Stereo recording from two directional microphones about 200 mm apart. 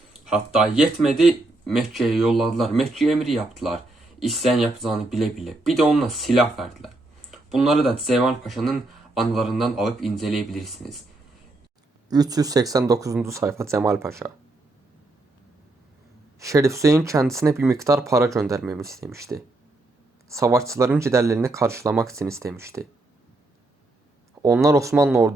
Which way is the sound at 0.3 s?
5° right (ahead or behind).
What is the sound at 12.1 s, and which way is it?
Speech, 20° right (ahead or behind).